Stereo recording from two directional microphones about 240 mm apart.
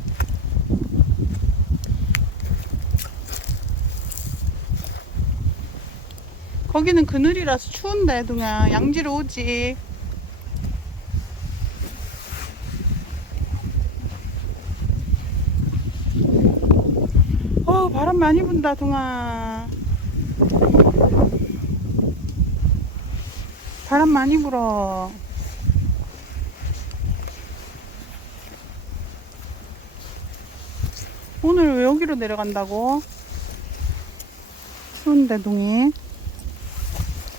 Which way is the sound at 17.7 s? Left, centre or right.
Centre.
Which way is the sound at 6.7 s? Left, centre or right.
Centre.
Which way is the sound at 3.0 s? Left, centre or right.
Left.